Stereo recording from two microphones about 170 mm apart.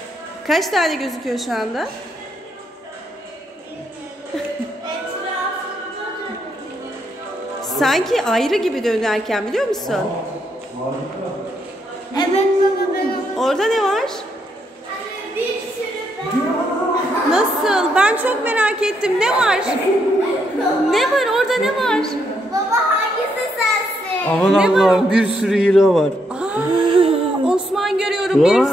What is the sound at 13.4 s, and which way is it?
A woman's voice, centre (ahead or behind).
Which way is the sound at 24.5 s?
5° right (ahead or behind).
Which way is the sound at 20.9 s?
Centre (ahead or behind).